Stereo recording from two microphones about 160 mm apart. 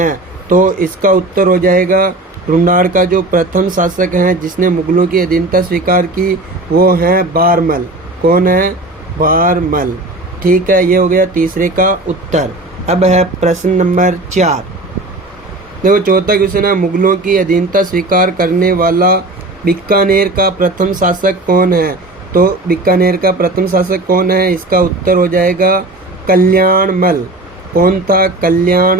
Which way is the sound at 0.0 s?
55° right (ahead or behind).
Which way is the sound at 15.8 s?
60° right (ahead or behind).